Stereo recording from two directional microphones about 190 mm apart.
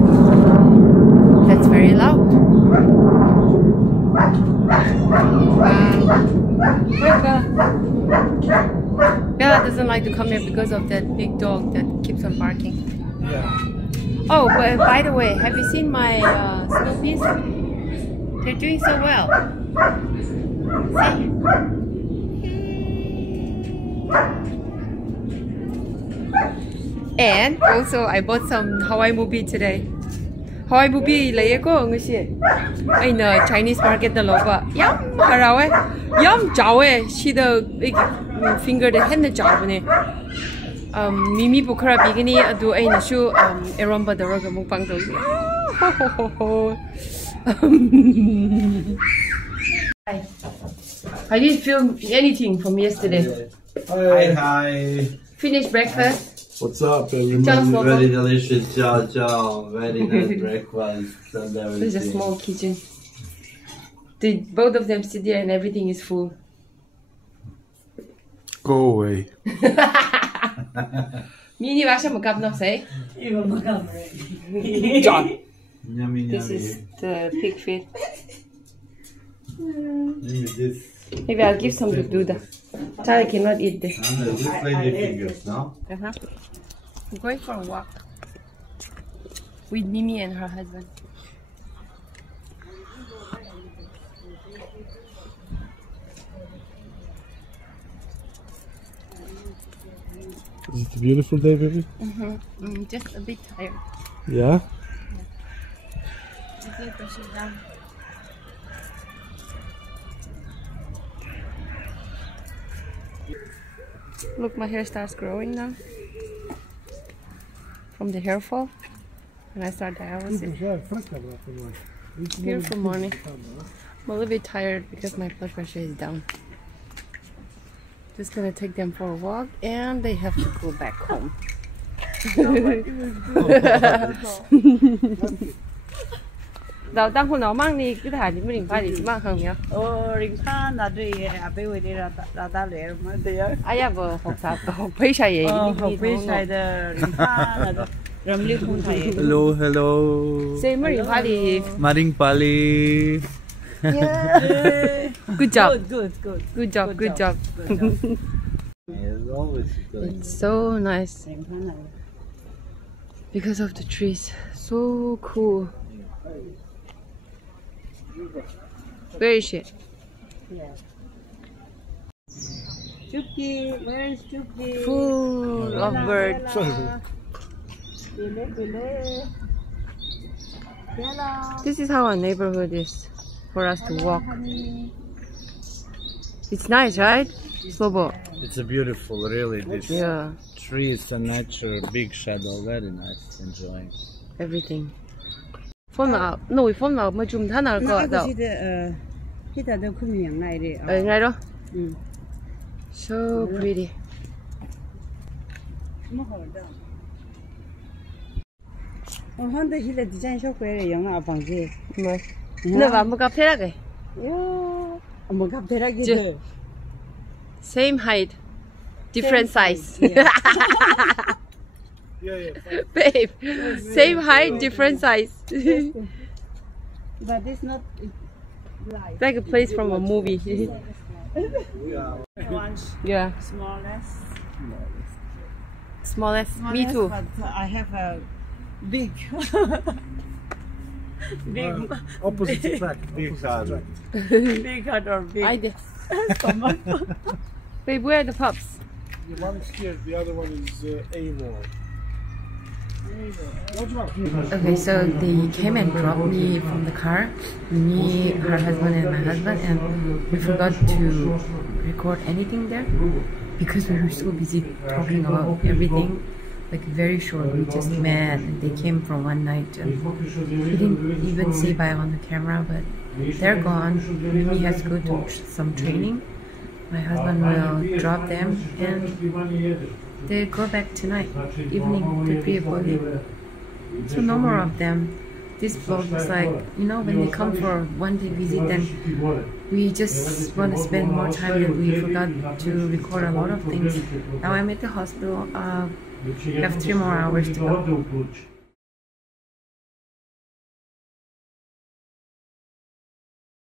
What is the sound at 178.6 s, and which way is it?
Speech, 20° left (ahead or behind).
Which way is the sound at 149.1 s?
15° right (ahead or behind).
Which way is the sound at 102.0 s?
10° right (ahead or behind).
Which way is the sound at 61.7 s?
Centre (ahead or behind).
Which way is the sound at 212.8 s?
10° left (ahead or behind).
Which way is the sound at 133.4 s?
Centre (ahead or behind).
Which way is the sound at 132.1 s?
Centre (ahead or behind).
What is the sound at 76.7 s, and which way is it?
A woman's voice, 5° right (ahead or behind).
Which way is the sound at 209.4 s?
50° left (ahead or behind).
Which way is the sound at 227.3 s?
60° right (ahead or behind).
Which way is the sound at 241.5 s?
5° left (ahead or behind).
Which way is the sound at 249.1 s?
45° right (ahead or behind).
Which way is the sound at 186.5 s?
10° right (ahead or behind).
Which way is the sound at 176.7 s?
60° left (ahead or behind).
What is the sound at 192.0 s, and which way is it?
Speech, 45° left (ahead or behind).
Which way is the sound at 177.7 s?
40° left (ahead or behind).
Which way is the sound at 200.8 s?
5° right (ahead or behind).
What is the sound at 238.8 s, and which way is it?
A woman's voice, 15° right (ahead or behind).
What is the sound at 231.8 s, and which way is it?
Speech, 30° right (ahead or behind).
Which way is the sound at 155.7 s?
20° right (ahead or behind).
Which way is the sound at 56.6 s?
15° right (ahead or behind).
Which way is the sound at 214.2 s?
25° left (ahead or behind).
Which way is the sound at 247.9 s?
10° left (ahead or behind).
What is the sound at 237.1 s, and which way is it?
Speech, 25° right (ahead or behind).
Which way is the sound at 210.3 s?
40° left (ahead or behind).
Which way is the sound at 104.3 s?
30° right (ahead or behind).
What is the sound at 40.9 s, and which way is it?
Speech, 5° right (ahead or behind).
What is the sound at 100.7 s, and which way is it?
Speech, 30° right (ahead or behind).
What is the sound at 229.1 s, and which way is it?
A woman's voice, 5° right (ahead or behind).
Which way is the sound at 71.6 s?
Centre (ahead or behind).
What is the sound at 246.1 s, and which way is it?
Speech, 25° right (ahead or behind).